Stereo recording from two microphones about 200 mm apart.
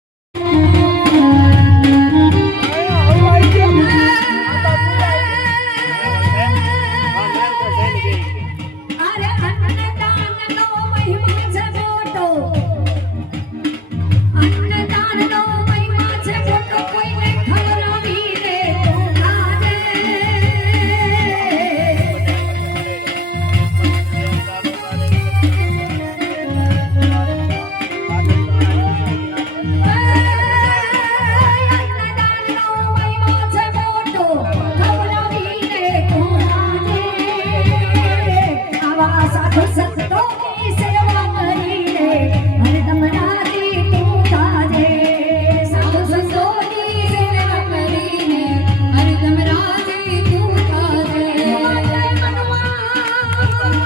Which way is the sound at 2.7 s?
15° right (ahead or behind).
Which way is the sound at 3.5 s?
55° right (ahead or behind).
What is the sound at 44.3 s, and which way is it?
Music, 50° right (ahead or behind).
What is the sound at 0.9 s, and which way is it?
Music, 50° right (ahead or behind).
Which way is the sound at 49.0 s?
50° right (ahead or behind).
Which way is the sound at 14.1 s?
50° right (ahead or behind).